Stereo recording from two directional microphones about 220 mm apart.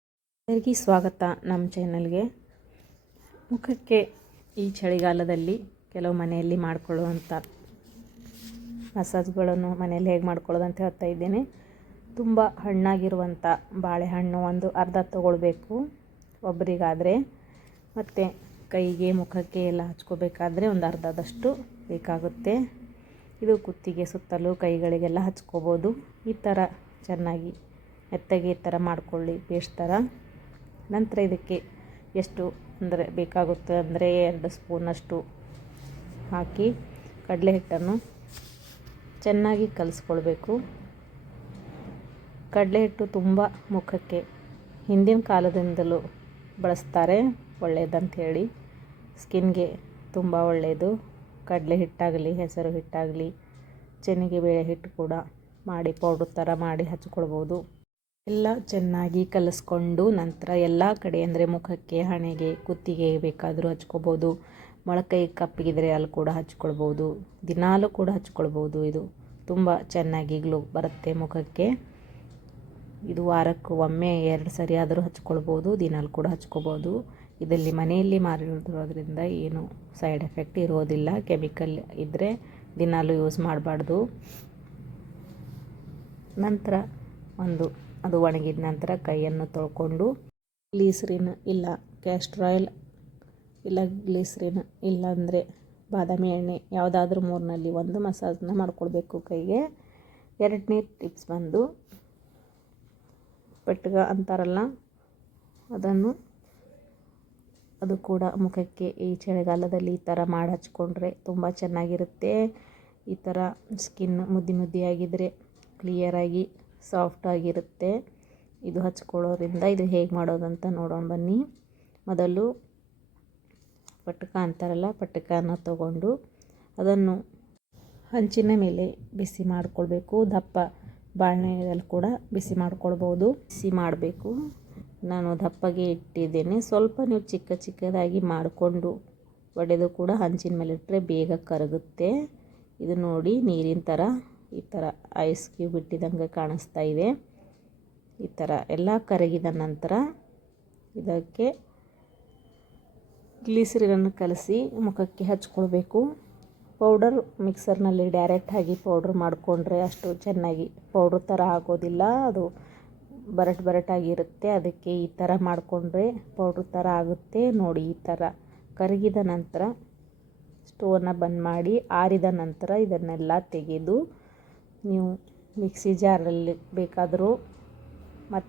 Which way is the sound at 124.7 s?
15° right (ahead or behind).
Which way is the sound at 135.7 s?
20° right (ahead or behind).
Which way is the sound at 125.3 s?
Centre (ahead or behind).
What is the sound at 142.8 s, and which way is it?
A woman's voice, 10° right (ahead or behind).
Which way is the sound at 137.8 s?
15° right (ahead or behind).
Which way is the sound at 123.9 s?
Centre (ahead or behind).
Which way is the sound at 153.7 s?
15° right (ahead or behind).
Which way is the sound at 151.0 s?
15° right (ahead or behind).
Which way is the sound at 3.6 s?
10° right (ahead or behind).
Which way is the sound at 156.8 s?
10° right (ahead or behind).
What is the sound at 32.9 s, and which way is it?
A woman's voice, 10° right (ahead or behind).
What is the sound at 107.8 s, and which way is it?
A woman's voice, 10° right (ahead or behind).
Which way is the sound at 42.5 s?
5° right (ahead or behind).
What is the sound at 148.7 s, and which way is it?
A woman's voice, 15° right (ahead or behind).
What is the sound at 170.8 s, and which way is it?
A woman's voice, 10° right (ahead or behind).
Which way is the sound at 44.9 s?
Centre (ahead or behind).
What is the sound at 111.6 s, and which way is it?
A woman's voice, 10° right (ahead or behind).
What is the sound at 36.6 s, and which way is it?
A woman's voice, 40° right (ahead or behind).